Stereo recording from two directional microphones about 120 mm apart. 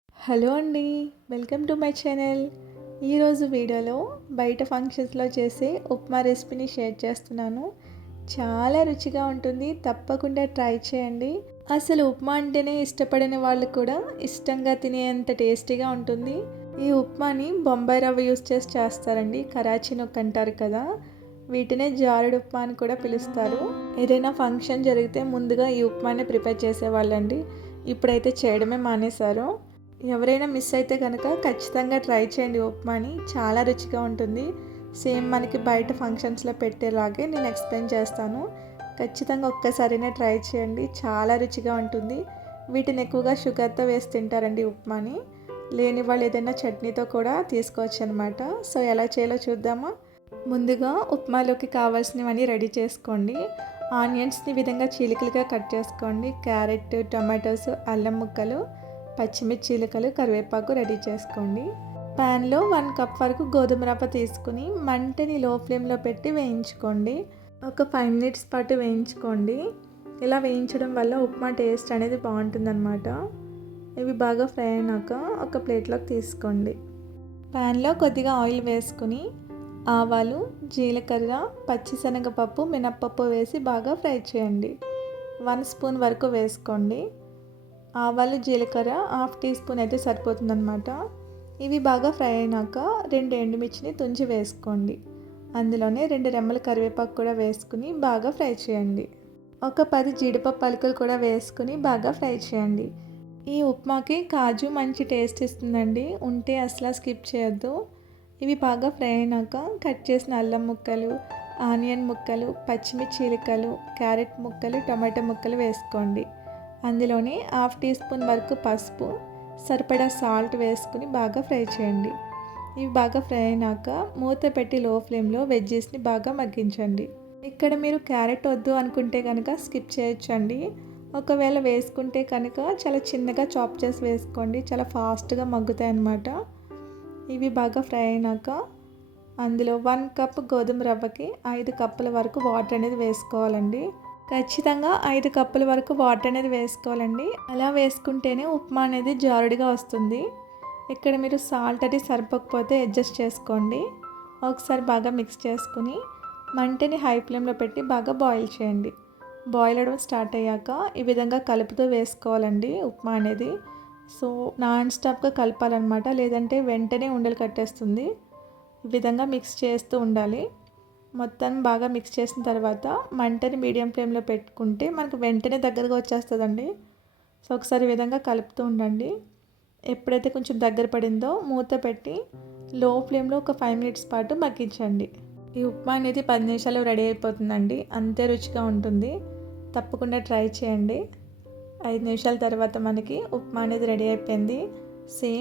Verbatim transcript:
Hello అండి, welcome to my channel. ఈరోజు వీడియోలో బయట ఫంక్షన్స్లో చేసే ఉప్మా రెసిపీని షేర్ చేస్తున్నాను. చాలా రుచిగా ఉంటుంది, తప్పకుండా ట్రై చేయండి. అసలు ఉప్మా అంటేనే ఇష్టపడని వాళ్ళు కూడా ఇష్టంగా తినేంత టేస్టీగా ఉంటుంది. ఈ ఉప్మాని బొంబాయి రవ్వ యూస్ చేసి చేస్తారండి. కరాచీ నొక్క అంటారు కదా, వీటినే జారుడు ఉప్మా అని కూడా పిలుస్తారు. ఏదైనా ఫంక్షన్ జరిగితే ముందుగా ఈ ఉప్మాని ప్రిపేర్ చేసేవాళ్ళండి. ఇప్పుడైతే చేయడమే మానేశారు. ఎవరైనా మిస్ అయితే కనుక ఖచ్చితంగా ట్రై చేయండి. ఉప్మాని చాలా రుచిగా ఉంటుంది. సేమ్ మనకి బయట ఫంక్షన్స్లో పెట్టేలాగే నేను ఎక్స్ప్లెయిన్ చేస్తాను. ఖచ్చితంగా ఒక్కసారైనా ట్రై చేయండి, చాలా రుచిగా ఉంటుంది. వీటిని ఎక్కువగా షుగర్తో వేసి తింటారండి ఉప్మాని. లేని వాళ్ళు ఏదైనా చట్నీతో కూడా తీసుకోవచ్చు అనమాట. సో ఎలా చేయాలో చూద్దామా. ముందుగా ఉప్మాలోకి కావాల్సినవన్నీ రెడీ చేసుకోండి. ఆనియన్స్ని విధంగా చీలికలుగా కట్ చేసుకోండి. క్యారెట్, టొమాటోస్, అల్లం ముక్కలు, పచ్చిమిర్చి చీలికలు, కరివేపాకు రెడీ చేసుకోండి. ప్యాన్లో వన్ కప్ వరకు గోధుమ రవ్వ తీసుకుని మంటని లో ఫ్లేమ్లో పెట్టి వేయించుకోండి. ఒక ఫైవ్ మినిట్స్ పాటు వేయించుకోండి. ఇలా వేయించడం వల్ల ఉప్మా టేస్ట్ అనేది బాగుంటుందన్నమాట. ఇవి బాగా ఫ్రై అయినాక ఒక ప్లేట్లోకి తీసుకోండి. ప్యాన్లో కొద్దిగా ఆయిల్ వేసుకుని ఆవాలు, జీలకర్ర, పచ్చిశనగపప్పు, మినప్పప్పు వేసి బాగా ఫ్రై చేయండి. వన్ స్పూన్ వరకు వేసుకోండి. ఆవాలు, జీలకర్ర హాఫ్ టీ స్పూన్ అయితే సరిపోతుందన్నమాట. ఇవి బాగా ఫ్రై అయినాక రెండు ఎండుమిర్చిని తుంచి వేసుకోండి. అందులోనే రెండు రెమ్మల కరివేపాకు కూడా వేసుకుని బాగా ఫ్రై చేయండి. ఒక పది జీడిపప్పు పలుకులు కూడా వేసుకుని బాగా ఫ్రై చేయండి. ఈ ఉప్మాకి కాజు మంచి టేస్ట్ ఇస్తుందండి, ఉంటే అసలు స్కిప్ చేయొద్దు. ఇవి బాగా ఫ్రై అయినాక కట్ చేసిన అల్లం ముక్కలు, ఆనియన్ ముక్కలు, పచ్చిమిర్చి చీలికలు, క్యారెట్ ముక్కలు, టమాటో ముక్కలు వేసుకోండి. అందులోనే హాఫ్ టీ స్పూన్ వరకు పసుపు, సరిపడా సాల్ట్ వేసుకుని బాగా ఫ్రై చేయండి. ఇవి బాగా ఫ్రై అయినాక మూత పెట్టి లో ఫ్లేమ్లో వెజ్జెస్ని బాగా మగ్గించండి. ఇక్కడ మీరు క్యారెట్ వద్దు అనుకుంటే కనుక స్కిప్ చేయొచ్చండి. ఒకవేళ వేసుకుంటే కనుక చాలా చిన్నగా చాప్ చేసి వేసుకోండి, చాలా ఫాస్ట్గా మగ్గుతాయి అన్నమాట. ఇవి బాగా ఫ్రై అయినాక అందులో వన్ కప్ గోధుమ రవ్వకి ఐదు కప్పుల వరకు వాటర్ అనేది వేసుకోవాలండి. ఖచ్చితంగా ఐదు కప్పుల వరకు వాటర్ అనేది వేసుకోవాలండి. అలా వేసుకుంటేనే ఉప్మా అనేది జారుడుగా వస్తుంది. ఇక్కడ మీరు సాల్ట్ అది సరిపోకపోతే అడ్జస్ట్ చేసుకోండి. ఒకసారి బాగా మిక్స్ చేసుకుని మంటని హై ఫ్లేమ్లో పెట్టి బాగా బాయిల్ చేయండి. బాయిల్ అవ్వడం స్టార్ట్ అయ్యాక ఈ విధంగా కలుపుతూ వేసుకోవాలండి ఉప్మా అనేది. సో నాన్ స్టాప్గా కలపాలన్నమాట, లేదంటే వెంటనే ఉండలు కట్టేస్తుంది. ఈ విధంగా మిక్స్ చేస్తూ ఉండాలి. మొత్తం బాగా మిక్స్ చేసిన తర్వాత మంటని మీడియం ఫ్లేమ్లో పెట్టుకుంటే మనకు వెంటనే దగ్గరగా వచ్చేస్తుందండి. సో ఒకసారి ఈ విధంగా కలుపుతూ ఉండండి. ఎప్పుడైతే కొంచెం దగ్గర పడిందో మూత పెట్టి లో ఫ్లేమ్లో ఒక ఫైవ్ మినిట్స్ పాటు మగ్గించండి. ఈ ఉప్మా అనేది పది నిమిషాలు రెడీ అయిపోతుందండి, అంతే రుచిగా ఉంటుంది. తప్పకుండా ట్రై చేయండి. ఐదు నిమిషాల తర్వాత మనకి ఉప్మా అనేది రెడీ అయిపోయింది. సేమ్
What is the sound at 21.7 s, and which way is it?
A woman's voice, 35° right (ahead or behind).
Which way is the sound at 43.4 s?
30° right (ahead or behind).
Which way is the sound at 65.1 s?
40° right (ahead or behind).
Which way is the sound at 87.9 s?
35° right (ahead or behind).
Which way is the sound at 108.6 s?
50° right (ahead or behind).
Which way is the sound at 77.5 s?
40° right (ahead or behind).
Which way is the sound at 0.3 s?
40° right (ahead or behind).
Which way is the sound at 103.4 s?
45° right (ahead or behind).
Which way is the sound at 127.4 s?
40° right (ahead or behind).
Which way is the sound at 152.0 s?
45° right (ahead or behind).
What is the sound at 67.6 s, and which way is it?
Speech, 20° right (ahead or behind).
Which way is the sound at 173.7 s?
45° right (ahead or behind).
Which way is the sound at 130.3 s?
45° right (ahead or behind).